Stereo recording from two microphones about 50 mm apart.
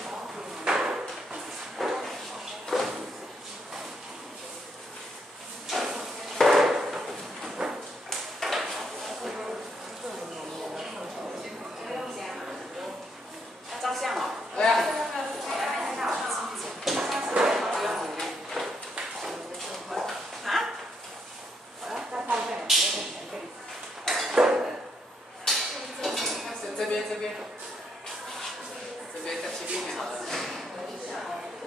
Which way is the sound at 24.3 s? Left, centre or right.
Right.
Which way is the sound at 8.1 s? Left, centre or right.
Centre.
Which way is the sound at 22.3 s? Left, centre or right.
Centre.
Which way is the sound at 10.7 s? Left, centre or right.
Centre.